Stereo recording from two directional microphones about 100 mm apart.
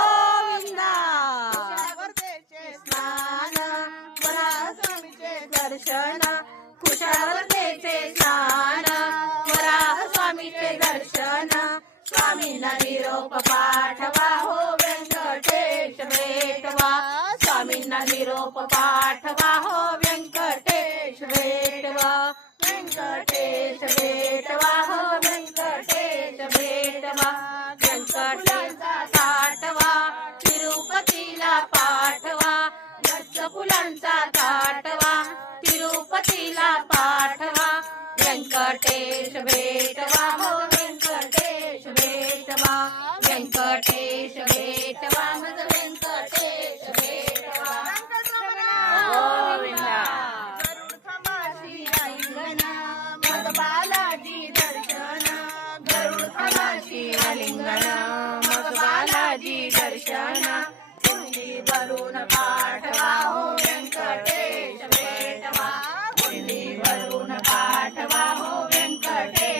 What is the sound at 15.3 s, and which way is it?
Music, 20° left (ahead or behind).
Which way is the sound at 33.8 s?
Centre (ahead or behind).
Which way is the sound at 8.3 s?
20° left (ahead or behind).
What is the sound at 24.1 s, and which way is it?
Music, 30° left (ahead or behind).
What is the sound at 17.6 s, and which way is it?
Music, 15° left (ahead or behind).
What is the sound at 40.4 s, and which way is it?
Music, 15° right (ahead or behind).